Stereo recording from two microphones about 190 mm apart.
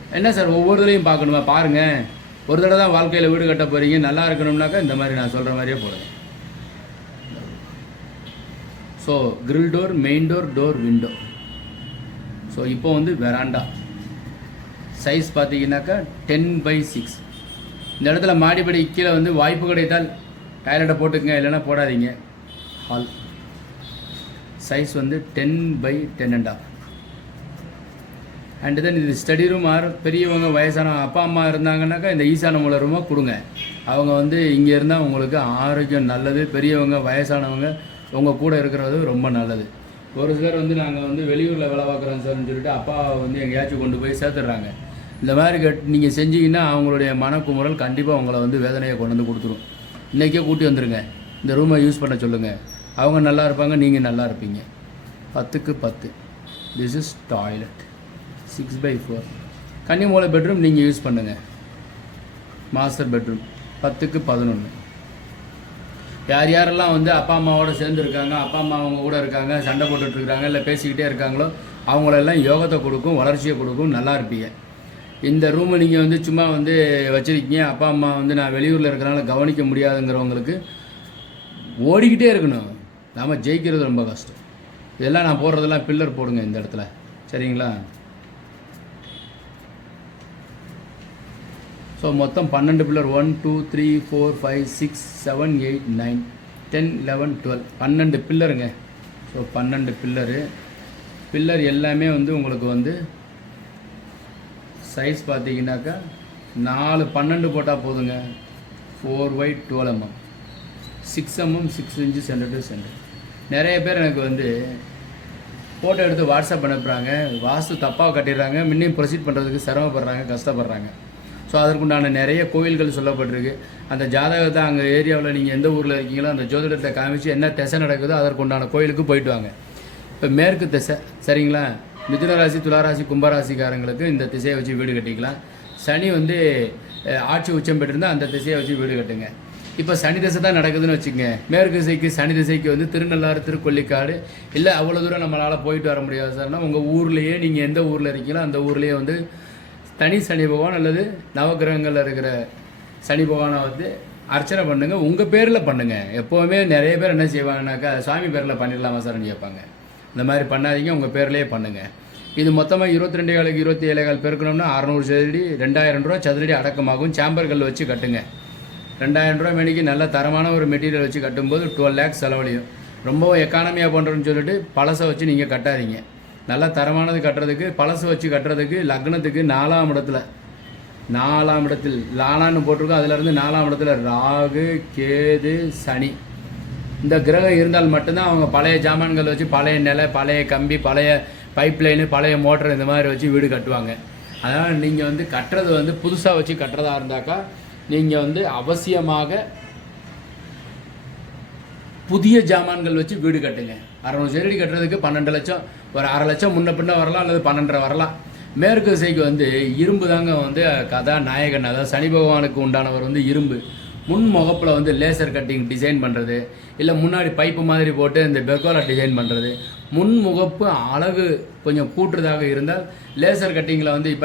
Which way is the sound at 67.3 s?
60° left (ahead or behind).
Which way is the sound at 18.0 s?
60° left (ahead or behind).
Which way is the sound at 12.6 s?
65° left (ahead or behind).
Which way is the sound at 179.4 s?
60° left (ahead or behind).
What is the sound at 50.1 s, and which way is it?
A man's voice, 60° left (ahead or behind).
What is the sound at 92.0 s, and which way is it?
Speech, 55° left (ahead or behind).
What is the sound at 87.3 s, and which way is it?
Speech, 60° left (ahead or behind).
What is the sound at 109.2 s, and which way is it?
Speech, 55° left (ahead or behind).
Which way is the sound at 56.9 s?
60° left (ahead or behind).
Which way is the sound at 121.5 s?
60° left (ahead or behind).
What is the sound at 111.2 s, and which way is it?
Speech, 55° left (ahead or behind).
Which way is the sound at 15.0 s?
65° left (ahead or behind).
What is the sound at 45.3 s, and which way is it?
A man's voice, 65° left (ahead or behind).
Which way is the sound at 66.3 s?
60° left (ahead or behind).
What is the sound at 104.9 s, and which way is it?
Speech, 60° left (ahead or behind).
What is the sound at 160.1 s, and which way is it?
A man's voice, 60° left (ahead or behind).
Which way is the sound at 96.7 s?
55° left (ahead or behind).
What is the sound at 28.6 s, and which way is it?
A man's voice, 60° left (ahead or behind).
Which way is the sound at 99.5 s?
55° left (ahead or behind).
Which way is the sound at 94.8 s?
60° left (ahead or behind).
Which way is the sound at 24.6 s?
65° left (ahead or behind).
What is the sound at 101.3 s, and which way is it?
Speech, 55° left (ahead or behind).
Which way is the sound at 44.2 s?
60° left (ahead or behind).